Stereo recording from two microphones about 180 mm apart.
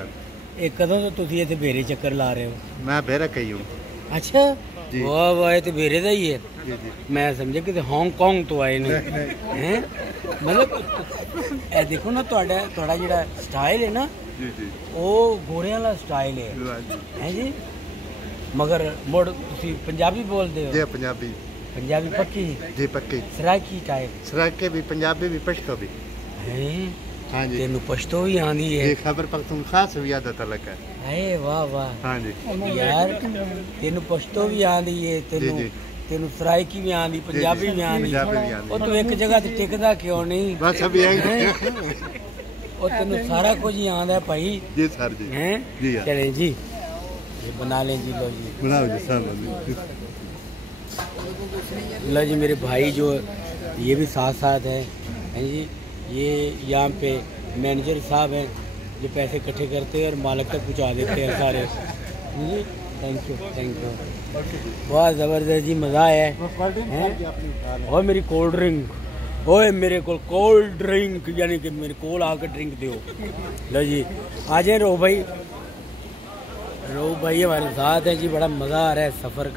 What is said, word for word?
ਇਹ ਕਦੋਂ ਤੋਂ ਤੁਸੀਂ ਇੱਥੇ ਬੇਰੇ ਚੱਕਰ ਲਾ ਰਹੇ ਹੋ? ਮੈਂ ਬੇਰਾ ਕਹੀ ਹੂੰ। अच्छा वाह वाह तो बेरे का ही है। जी जी। मैं समझा कि हांगकांग तो आए ने हैं मतलब ए देखो ना थोड़ा थोड़ा जिहड़ा स्टाइल है ना जी जी वो गोरियां वाला स्टाइल है हैं जी मगर मुड़ तुसी पंजाबी बोलते हो? जी पंजाबी पंजाबी पक्की जी पक्की सराइकी टाइप सराइके भी पंजाबी भी पश्तो भी हैं। हाँ जी तेनू पश्तो भी आंदी है? ये खैबर पख्तूनख्वा से भी आदत अलग है। अरे वाह वाह। हाँ जी यार तेनू पश्तो भी आंदी है तेनू तेनू सराइकी भी आंदी पंजाबी भी आंदी और तू एक जगह ते टिकदा क्यों नहीं? बस अभी और तेनू सारा कुछ ही आंदा है भाई। जी सर जी हैं जी चले जी ये बना लें जी। लो जी बनाओ जी सर। लो जी मेरे भाई जो ये भी साथ साथ है हैं जी ये यहाँ पे मैनेजर साहब हैं जो पैसे इकट्ठे करते हैं और मालिक तक पहुँचा देते हैं सारे जी। थैंक यू थैंक यू बहुत ज़बरदस्त जी मज़ा आया है। और मेरी कोल्ड ड्रिंक ओए मेरे को कोल्ड ड्रिंक यानी कि मेरे को आकर ड्रिंक दो। लो जी आ जाए रो भाई रो भाई हमारे साथ है जी। बड़ा मज़ा आ रहा है सफ़र का।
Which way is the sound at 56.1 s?
30° right (ahead or behind).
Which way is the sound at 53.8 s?
15° right (ahead or behind).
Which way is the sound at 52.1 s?
5° left (ahead or behind).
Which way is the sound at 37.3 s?
20° left (ahead or behind).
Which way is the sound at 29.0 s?
25° left (ahead or behind).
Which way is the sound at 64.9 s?
10° left (ahead or behind).